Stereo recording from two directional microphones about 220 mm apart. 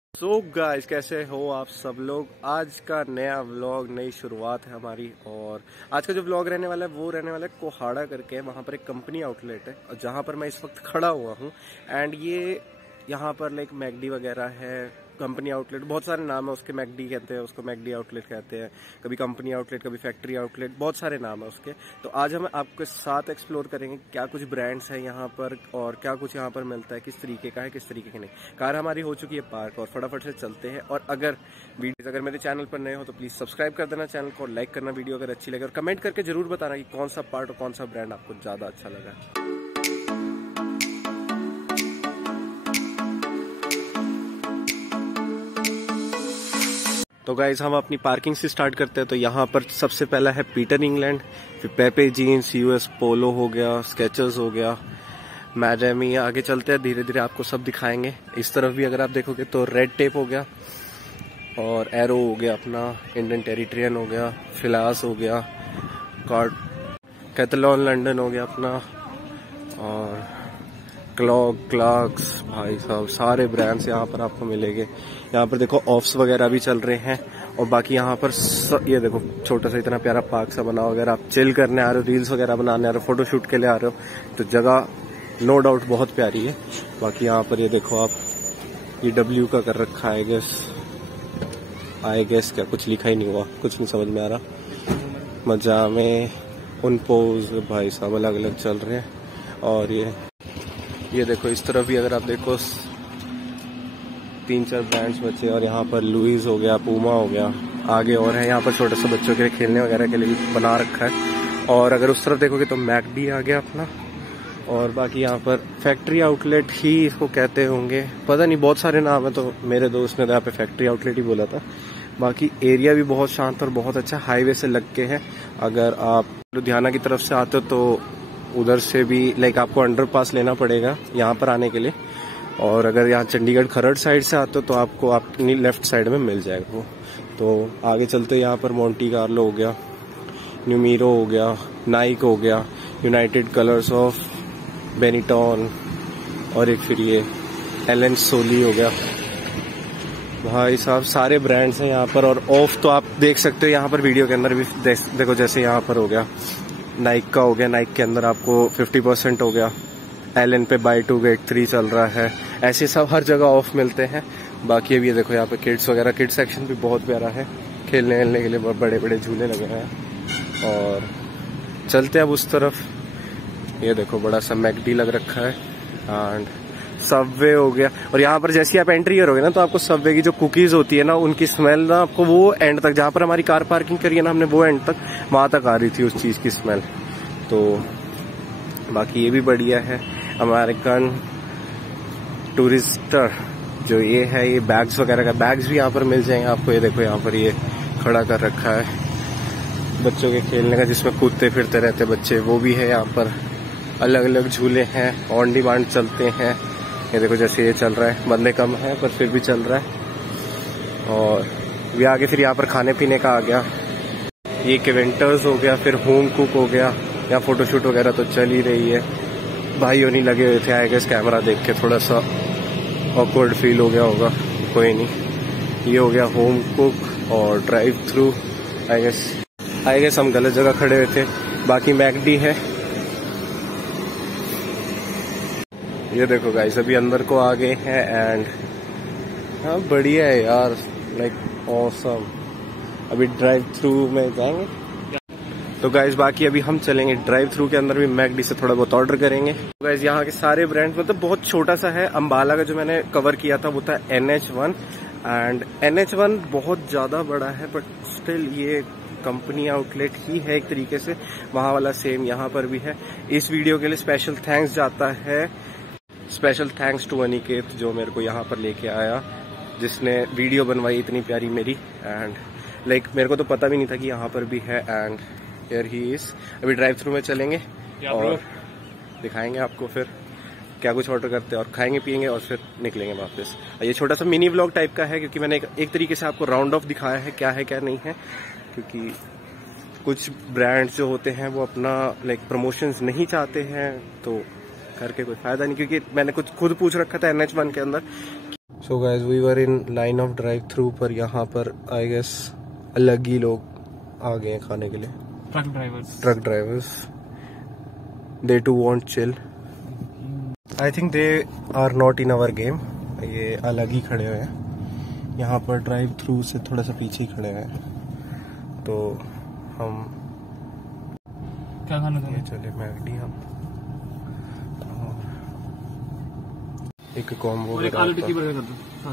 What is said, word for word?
सो so guys, कैसे हो आप सब लोग। आज का नया व्लॉग, नई शुरुआत है हमारी। और आज का जो व्लॉग रहने वाला है वो रहने वाला है कोहाड़ा करके, वहाँ पर एक कंपनी आउटलेट है जहाँ पर मैं इस वक्त खड़ा हुआ हूँ। एंड ये यहाँ पर लाइक मैकडी वगैरह है, कंपनी आउटलेट, बहुत सारे नाम है उसके। मैकडी कहते हैं उसको, मैकडी आउटलेट कहते हैं, कभी कंपनी आउटलेट, कभी फैक्ट्री आउटलेट, बहुत सारे नाम है उसके। तो आज हम आपके साथ एक्सप्लोर करेंगे क्या कुछ ब्रांड्स हैं यहाँ पर और क्या कुछ यहाँ पर मिलता है, किस तरीके का है, किस तरीके का नहीं। कार हमारी हो चुकी है पार्क और फटाफट से चलते हैं। और अगर वीडियो अगर मेरे चैनल पर नए हो तो प्लीज सब्सक्राइब कर देना चैनल को, लाइक करना वीडियो अगर अच्छी लगे, और कमेंट करके जरूर बताना कि कौन सा पार्ट और कौन सा ब्रांड आपको ज्यादा अच्छा लगा। तो गाइज हम अपनी पार्किंग से स्टार्ट करते हैं। तो यहाँ पर सबसे पहला है पीटर इंग्लैंड, फिर पेपे जीन्स, यूएस पोलो हो गया, स्केचर्स हो गया, मैडेमी। आगे चलते हैं, धीरे धीरे आपको सब दिखाएंगे। इस तरफ भी अगर आप देखोगे तो रेड टेप हो गया, और एरो हो गया, अपना इंडियन टेरिटरियन हो गया, फिलास हो गया, कार्ड कैथलॉन लंदन हो गया अपना, और क्लॉक क्लार्क्स, भाई साहब सारे ब्रांड्स यहाँ पर आपको मिलेंगे। यहाँ पर देखो ऑफ्स वगैरह भी चल रहे हैं। और बाकी यहाँ पर स... ये देखो छोटा सा इतना प्यारा पार्क सा बना। अगर आप चिल करने आ रहे हो, रील्स वगैरह बनाने आ रहे हो, फोटो शूट के लिए आ रहे हो, तो जगह नो डाउट बहुत प्यारी है। बाकी यहाँ पर ये देखो आप, ये डब्ल्यू का कर रखा है, आई गेस आई गेस क्या कुछ लिखा ही नहीं हुआ, कुछ नहीं समझ में आ रहा। मजा में उन पोज भाई साहब अलग अलग चल रहे हैं। और ये ये देखो इस तरफ भी अगर आप देखो तीन चार ब्रांड्स बचे। और यहाँ पर लुइस हो गया, पूमा हो गया, आगे और है। यहाँ पर छोटे से बच्चों के खेलने वगैरह के लिए भी बना रखा है। और अगर उस तरफ देखोगे तो मैकडी आ गया अपना। और बाकी यहाँ पर फैक्ट्री आउटलेट ही इसको कहते होंगे, पता नहीं, बहुत सारे नाम है। तो मेरे दोस्त ने तो यहाँ पे फैक्ट्री आउटलेट ही बोला था। बाकी एरिया भी बहुत शांत और बहुत अच्छा हाईवे से लग के है। अगर आप लुधियाना की तरफ से आते हो तो उधर से भी लाइक आपको अंडरपास लेना पड़ेगा यहाँ पर आने के लिए। और अगर यहाँ चंडीगढ़ खरड़ साइड से आते हो तो आपको अपनी लेफ्ट साइड में मिल जाएगा वो। तो आगे चलते यहाँ पर मोंटी कार्लो हो गया, न्यूमीरो हो गया, नाइक हो गया, यूनाइटेड कलर्स ऑफ बेनिटॉन, और एक फिर ये एलन सोली हो गया। भाई साहब सारे ब्रांड्स हैं यहाँ पर। और ऑफ तो आप देख सकते हो यहाँ पर वीडियो के अंदर भी देखो, जैसे यहाँ पर हो गया नाइक का हो गया, नाइक के अंदर आपको फिफ्टी परसेंट हो गया, एलन पे बाई टू गेट थ्री चल रहा है। ऐसे सब हर जगह ऑफ मिलते हैं। बाकी अभी ये देखो यहाँ पे किड्स वगैरह, किड्स सेक्शन भी बहुत प्यारा है, खेलने खेलने के लिए बड़े बड़े झूले लगे हैं। और चलते हैं अब उस तरफ, ये देखो बड़ा सा मैकडी लग रखा है। एंड सबवे हो गया। और यहाँ पर जैसे आप एंट्री करोगे ना तो आपको सबवे की जो कुकीज होती है ना उनकी स्मेल ना आपको वो एंड तक, जहाँ पर हमारी कार पार्किंग करी है ना हमने, वो एंड तक वहां तक आ रही थी उस चीज की स्मेल। तो बाकी ये भी बढ़िया है। अमेरिकन टूरिस्टर जो ये है, ये बैग्स वगैरह का, बैग्स भी यहाँ पर मिल जाएंगे आपको। ये देखो यहाँ पर ये खड़ा कर रखा है बच्चों के खेलने का, जिसमें कूदते फिरते रहते बच्चे, वो भी है यहाँ पर। अलग अलग झूले हैं, ऑन डिमांड चलते हैं। ये देखो जैसे ये चल रहा है, बंदे कम है पर फिर भी चल रहा है। और ये आगे फिर यहाँ पर खाने पीने का आ गया, ये केवेंटर्स हो गया, फिर होम कुक हो गया। यहाँ फोटोशूट वगैरह तो चल ही रही है। भाई नहीं लगे हुए थे, आई गेस कैमरा देख के थोड़ा सा ऑकवर्ड फील हो गया होगा, कोई नहीं। ये हो गया होम कुक और drive through. I guess I guess हम गलत जगह खड़े हुए थे। बाकी मैकडी है। ये देखो गाइस अभी अंदर को आ गए हैं एंड हाँ बढ़िया है यार, लाइक ऑसम। अभी ड्राइव थ्रू में जाएंगे तो गाइस बाकी अभी हम चलेंगे ड्राइव थ्रू के अंदर भी मैकडी से थोड़ा बहुत ऑर्डर करेंगे। तो गाइस यहाँ के सारे ब्रांड मतलब बहुत छोटा सा है। अंबाला का जो मैंने कवर किया था वो था N H one and N H one बहुत ज्यादा बड़ा है बट स्टिल ये कंपनी आउटलेट ही है एक तरीके से। वहां वाला सेम यहाँ पर भी है। इस वीडियो के लिए स्पेशल थैंक्स जाता है, स्पेशल थैंक्स टू अनिकेत जो मेरे को यहाँ पर लेके आया, जिसने वीडियो बनवाई इतनी प्यारी मेरी। एंड लाइक like, मेरे को तो पता भी नहीं था कि यहाँ पर भी है एंड हियर ही इज। अभी ड्राइव थ्रू में चलेंगे और दिखाएंगे आपको फिर क्या कुछ ऑर्डर करते हैं और खाएंगे पिएंगे और फिर निकलेंगे वापस। ये छोटा सा मिनी व्लॉग टाइप का है क्योंकि मैंने एक, एक तरीके से आपको राउंड ऑफ दिखाया है क्या है क्या नहीं है, क्योंकि कुछ ब्रांड्स जो होते हैं वो अपना लाइक प्रमोशंस नहीं चाहते हैं तो करके कोई फायदा नहीं, क्योंकि मैंने कुछ खुद पूछ रखा था एन एच वन के अंदर। So guys we were in line of drive through पर यहाँ पर आई गेस अलग ही लोग आ गए हैं खाने के लिए। Truck drivers truck drivers they to want chill. I think they are not in our game. ये अलग ही खड़े हुए हैं यहाँ पर, ड्राइव थ्रू से थोड़ा सा पीछे ही खड़े हुए हैं। तो हम क्या खाना था? चले मैकडी हम एक कॉम्बो आलू टिक्की बर्गर कर दो।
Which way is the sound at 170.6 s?
15° right (ahead or behind).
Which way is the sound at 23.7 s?
10° right (ahead or behind).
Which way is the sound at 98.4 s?
25° right (ahead or behind).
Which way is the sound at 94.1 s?
30° right (ahead or behind).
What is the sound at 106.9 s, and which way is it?
Speech, 15° right (ahead or behind).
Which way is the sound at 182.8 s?
10° right (ahead or behind).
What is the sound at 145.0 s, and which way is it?
Speech, 25° right (ahead or behind).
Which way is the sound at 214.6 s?
Centre (ahead or behind).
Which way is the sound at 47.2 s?
5° right (ahead or behind).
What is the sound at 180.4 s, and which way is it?
Speech, 5° right (ahead or behind).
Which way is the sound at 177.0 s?
10° right (ahead or behind).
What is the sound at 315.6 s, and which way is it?
Speech, 20° right (ahead or behind).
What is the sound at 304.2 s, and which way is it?
A man's voice, 15° right (ahead or behind).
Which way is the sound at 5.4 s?
10° left (ahead or behind).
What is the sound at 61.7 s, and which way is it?
A man's voice, centre (ahead or behind).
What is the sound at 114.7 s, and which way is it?
Speech, 25° right (ahead or behind).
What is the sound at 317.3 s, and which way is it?
Speech, 15° right (ahead or behind).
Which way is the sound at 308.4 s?
10° right (ahead or behind).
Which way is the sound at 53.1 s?
15° left (ahead or behind).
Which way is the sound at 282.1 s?
Centre (ahead or behind).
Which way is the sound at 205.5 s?
15° right (ahead or behind).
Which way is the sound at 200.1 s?
25° right (ahead or behind).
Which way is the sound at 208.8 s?
30° right (ahead or behind).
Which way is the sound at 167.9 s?
Centre (ahead or behind).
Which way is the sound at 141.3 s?
25° right (ahead or behind).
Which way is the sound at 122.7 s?
5° right (ahead or behind).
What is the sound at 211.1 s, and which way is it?
Speech, 10° right (ahead or behind).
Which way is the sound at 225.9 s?
Centre (ahead or behind).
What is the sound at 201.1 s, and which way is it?
Speech, centre (ahead or behind).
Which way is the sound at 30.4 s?
10° right (ahead or behind).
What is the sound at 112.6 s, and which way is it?
Speech, centre (ahead or behind).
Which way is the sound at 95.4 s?
30° right (ahead or behind).